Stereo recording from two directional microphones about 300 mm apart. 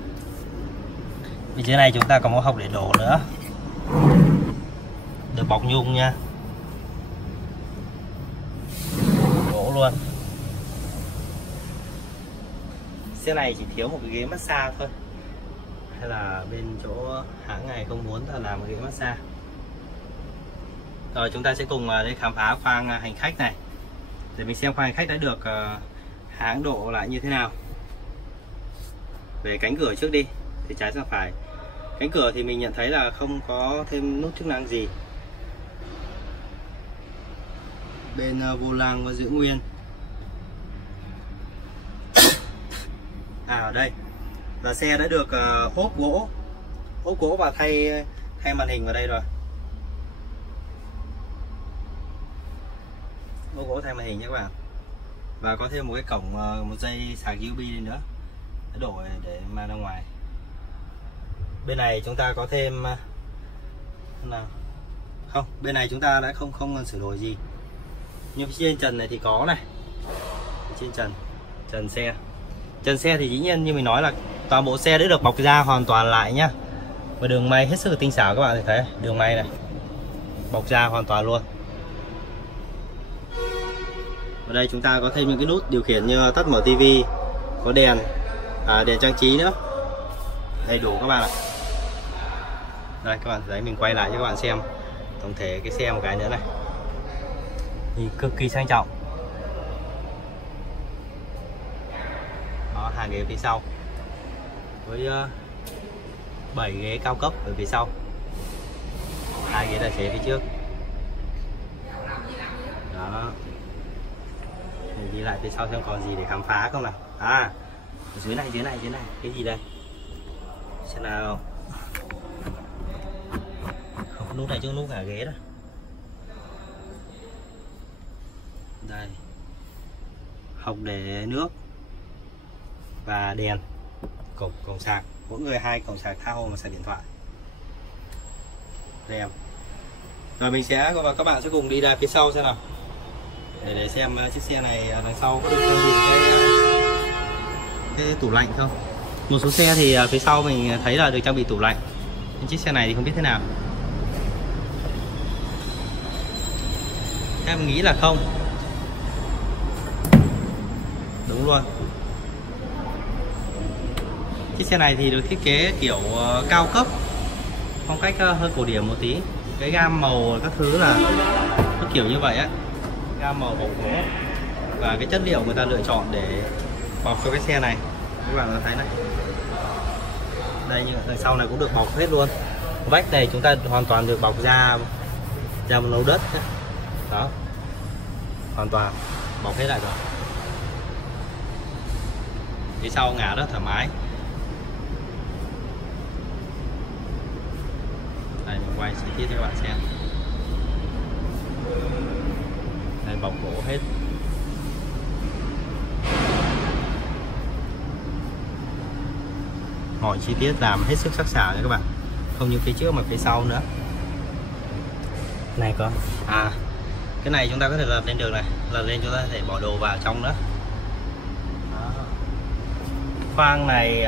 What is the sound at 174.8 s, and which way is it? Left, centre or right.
Speech, centre.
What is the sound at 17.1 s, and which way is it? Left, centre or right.
Speech, centre.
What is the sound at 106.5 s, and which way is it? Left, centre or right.
A man's voice, centre.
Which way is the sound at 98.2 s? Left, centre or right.
Centre.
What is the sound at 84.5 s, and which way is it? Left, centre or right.
Speech, centre.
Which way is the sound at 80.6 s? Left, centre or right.
Centre.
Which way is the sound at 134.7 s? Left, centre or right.
Centre.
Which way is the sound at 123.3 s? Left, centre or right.
Centre.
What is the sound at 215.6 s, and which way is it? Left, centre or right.
Speech, centre.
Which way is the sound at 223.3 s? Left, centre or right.
Centre.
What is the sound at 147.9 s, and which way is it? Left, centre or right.
Speech, centre.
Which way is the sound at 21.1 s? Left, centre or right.
Centre.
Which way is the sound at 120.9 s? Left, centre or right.
Centre.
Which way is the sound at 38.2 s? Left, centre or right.
Centre.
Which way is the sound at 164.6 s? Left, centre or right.
Centre.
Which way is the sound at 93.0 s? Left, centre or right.
Centre.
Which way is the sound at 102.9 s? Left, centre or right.
Centre.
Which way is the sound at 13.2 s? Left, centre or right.
Centre.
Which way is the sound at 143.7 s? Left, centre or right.
Centre.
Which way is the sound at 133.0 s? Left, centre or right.
Centre.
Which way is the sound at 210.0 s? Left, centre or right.
Centre.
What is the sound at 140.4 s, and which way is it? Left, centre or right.
Speech, centre.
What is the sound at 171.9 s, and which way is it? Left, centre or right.
Speech, centre.